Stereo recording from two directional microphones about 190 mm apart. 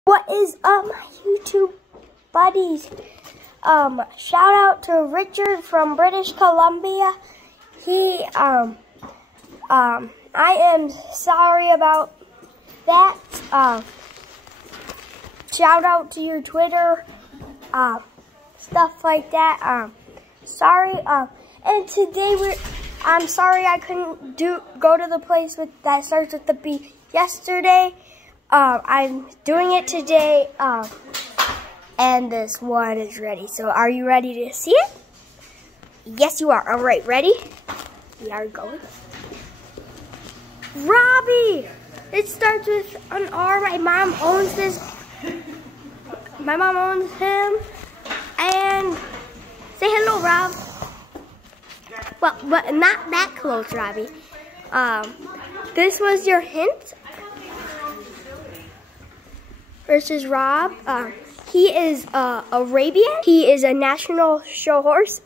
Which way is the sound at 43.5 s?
5° right (ahead or behind).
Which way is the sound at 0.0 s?
15° right (ahead or behind).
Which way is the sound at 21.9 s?
15° right (ahead or behind).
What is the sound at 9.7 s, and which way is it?
A woman's voice, 10° right (ahead or behind).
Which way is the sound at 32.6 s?
10° right (ahead or behind).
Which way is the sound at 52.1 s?
5° right (ahead or behind).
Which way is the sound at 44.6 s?
5° right (ahead or behind).